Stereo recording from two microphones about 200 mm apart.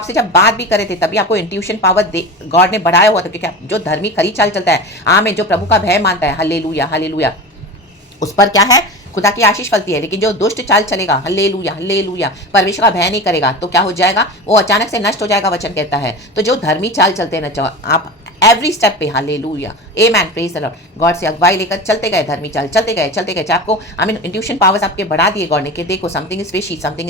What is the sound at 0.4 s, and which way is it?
Speech, 60° left (ahead or behind).